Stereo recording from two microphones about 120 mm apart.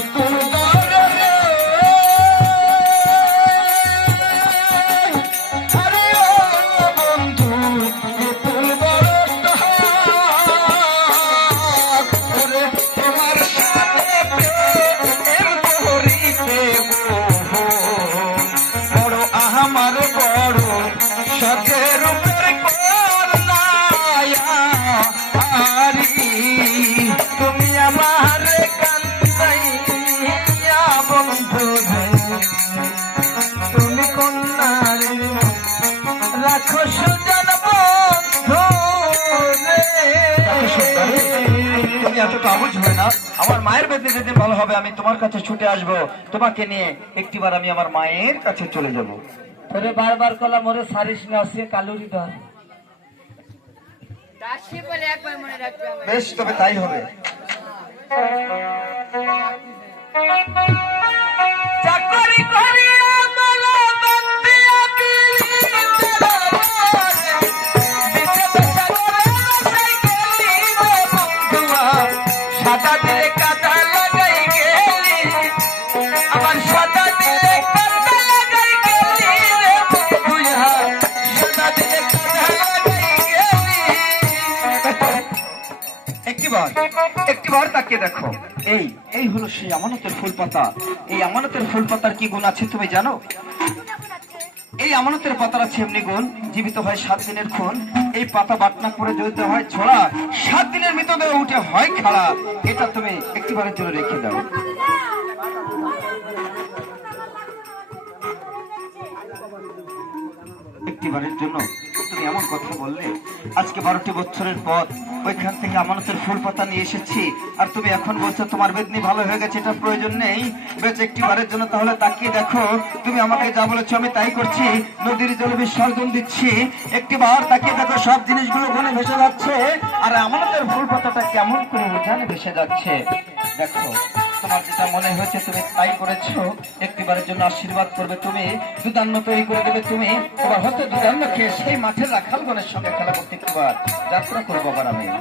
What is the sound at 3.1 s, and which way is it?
Music, 45° left (ahead or behind).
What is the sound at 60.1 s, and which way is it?
Music, 50° left (ahead or behind).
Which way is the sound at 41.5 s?
40° left (ahead or behind).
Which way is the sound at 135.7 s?
40° left (ahead or behind).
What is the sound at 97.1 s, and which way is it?
Speech, 40° left (ahead or behind).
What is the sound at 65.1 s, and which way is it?
Music, 35° right (ahead or behind).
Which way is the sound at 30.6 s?
40° left (ahead or behind).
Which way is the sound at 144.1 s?
40° left (ahead or behind).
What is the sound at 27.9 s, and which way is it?
Music, 40° left (ahead or behind).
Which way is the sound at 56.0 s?
30° left (ahead or behind).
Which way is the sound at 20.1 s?
45° left (ahead or behind).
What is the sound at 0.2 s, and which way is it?
Music, 45° left (ahead or behind).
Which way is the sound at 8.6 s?
45° left (ahead or behind).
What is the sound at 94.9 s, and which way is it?
Speech, 40° left (ahead or behind).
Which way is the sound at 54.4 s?
5° left (ahead or behind).